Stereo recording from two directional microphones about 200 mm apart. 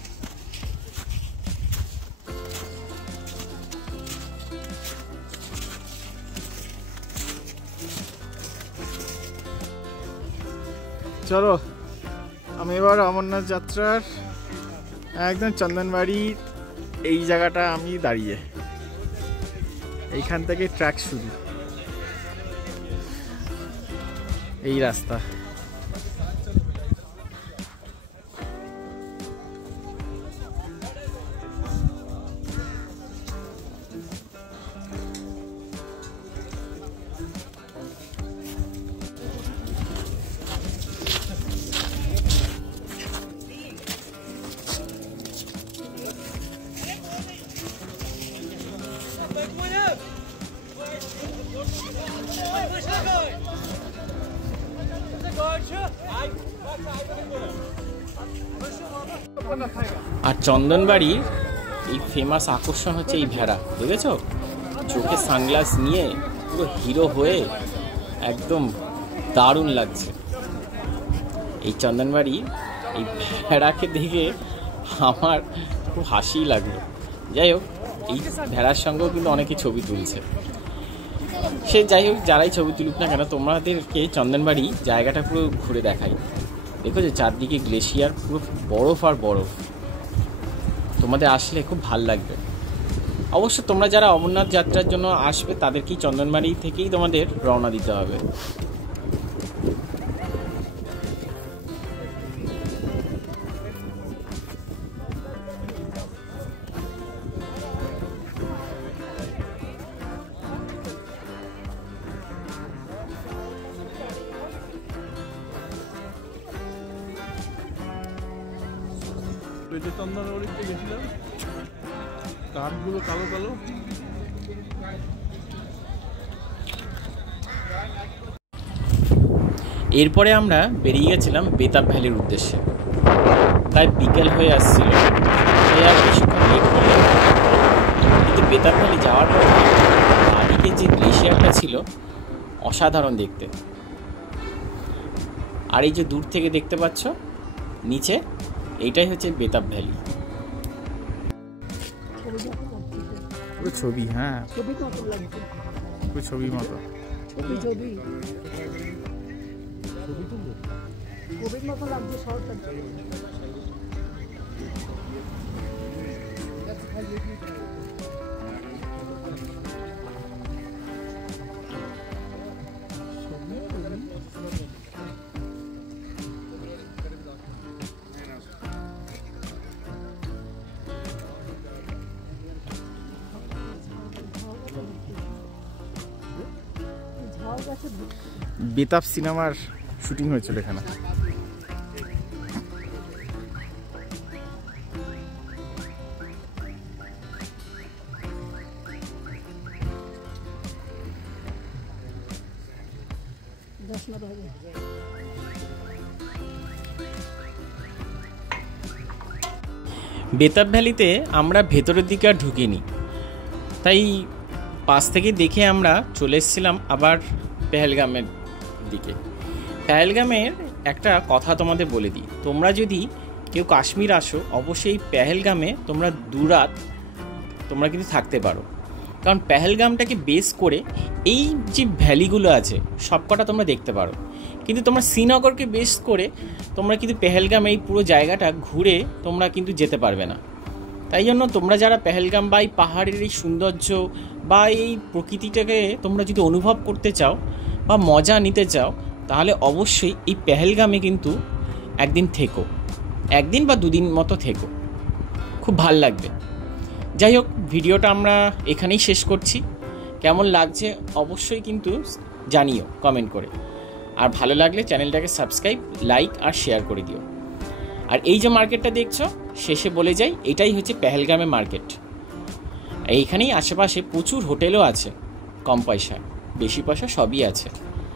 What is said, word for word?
চলো আমি এবার অমরনাথ যাত্রার একদম চন্দনবাড়ির এই জায়গাটা আমি দাঁড়িয়ে, এইখান থেকে ট্র্যাক শুরু, এই রাস্তা। আর চন্দনবাড়ির এই ফেমাস আকর্ষণ হচ্ছে এই ভেড়া, দেখেছ? চোখে সানগ্লাস নিয়ে পুরো হিরো হয়ে একদম দারুণ লাগছে। এই চন্দনবাড়ির এই ভেড়াকে দেখে আমার খুব হাসি লাগলো। যাই হোক, এই ভেড়ার সঙ্গেও কিন্তু অনেকে ছবি তুলছে। সে যাই হোক, যারাই ছবি তুলুক না কেন, তোমাদেরকে চন্দনবাড়ি জায়গাটা পুরো ঘুরে দেখাই। দেখো যে চারদিকে গ্লেশিয়ার, পুরো বরফ আর বরফ। তোমাদের আসলে খুব ভাল লাগবে। অবশ্য তোমরা যারা অমরনাথ যাত্রার জন্য আসবে তাদেরকেই চন্দনবাড়ি থেকেই তোমাদের রওনা দিতে হবে। চন্দনবাড়িতে গেছিলাম, কাঠগুলো কালো কালো। এরপরে আমরা বেরিয়ে গেছিলাম বেতাব ভ্যালির উদ্দেশ্যে। প্রায় বিকেল হয়ে আসছিল, আর কিছুক্ষণ লেট করলাম। কিন্তু বেতাব ভ্যালি যাওয়ার পর বাদিকে যে গ্লেশিয়ারটা ছিল অসাধারণ দেখতে। আর এই যে দূর থেকে দেখতে পাচ্ছ নিচে, এইটাই হচ্ছে বেতাব ভ্যালি। ছবি, হ্যাঁ ছবি মতো বেতাব সিনেমার শুটিং হয়েছিল এখানে। বেতাব ভ্যালিতে আমরা ভেতরের দিকে আর ঢুকিনি, তাই পাশ থেকে দেখে আমরা চলে এসেছিলাম আবার পেহেলগামের দিকে। পেহেলগামের একটা কথা তোমাদের বলে দিই, তোমরা যদি কেউ কাশ্মীর আসো অবশ্যই পেহেলগামে তোমরা দু রাত তোমরা কিন্তু থাকতে পারো। কারণ পেহেলগামটাকে বেস করে এই যে ভ্যালিগুলো আছে সবকটা তোমরা দেখতে পারো। কিন্তু তোমরা শ্রীনগরকে বেস করে তোমরা কিন্তু পেহেলগাম এই পুরো জায়গাটা ঘুরে তোমরা কিন্তু যেতে পারবে না। তাই জন্য তোমরা যারা পেহেলগাম বা এই পাহাড়ের এই সৌন্দর্য বা এই প্রকৃতিটাকে তোমরা যদি অনুভব করতে চাও বা মজা নিতে চাও, তাহলে অবশ্যই এই পেহেলগামে কিন্তু একদিন থেকো, একদিন বা দুদিন মতো থেকো, খুব ভাল লাগবে। যাই হোক, ভিডিওটা আমরা এখানেই শেষ করছি। কেমন লাগছে অবশ্যই কিন্তু জানিও কমেন্ট করে। আর ভালো লাগলে চ্যানেলটাকে সাবস্ক্রাইব, লাইক আর শেয়ার করে দিও। আর এই যে মার্কেটটা দেখছো, শেষে বলে যাই, এটাই হচ্ছে পেহেলগামের মার্কেট। এইখানেই আশেপাশে প্রচুর হোটেলও আছে, কম পয়সা বেশি পয়সা সবই আছে।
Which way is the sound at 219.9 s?
45° right (ahead or behind).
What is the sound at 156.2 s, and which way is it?
Speech, 10° left (ahead or behind).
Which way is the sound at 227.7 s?
40° right (ahead or behind).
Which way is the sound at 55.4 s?
10° right (ahead or behind).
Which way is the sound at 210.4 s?
40° right (ahead or behind).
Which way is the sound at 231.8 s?
40° right (ahead or behind).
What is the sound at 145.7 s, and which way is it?
Speech, 30° right (ahead or behind).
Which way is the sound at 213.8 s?
40° right (ahead or behind).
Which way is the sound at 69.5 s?
30° right (ahead or behind).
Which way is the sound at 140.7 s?
35° right (ahead or behind).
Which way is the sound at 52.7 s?
50° right (ahead or behind).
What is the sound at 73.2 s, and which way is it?
Speech, 30° right (ahead or behind).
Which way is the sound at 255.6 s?
35° right (ahead or behind).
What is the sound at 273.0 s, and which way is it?
Speech, 35° right (ahead or behind).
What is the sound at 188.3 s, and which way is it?
Speech, centre (ahead or behind).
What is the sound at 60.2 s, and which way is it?
Speech, 35° right (ahead or behind).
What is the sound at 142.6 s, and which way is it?
Speech, 30° right (ahead or behind).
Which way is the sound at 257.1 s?
35° right (ahead or behind).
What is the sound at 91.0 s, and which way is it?
Speech, 30° right (ahead or behind).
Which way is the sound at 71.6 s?
30° right (ahead or behind).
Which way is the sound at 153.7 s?
15° left (ahead or behind).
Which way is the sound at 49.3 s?
50° right (ahead or behind).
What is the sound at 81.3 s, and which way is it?
Speech, 30° right (ahead or behind).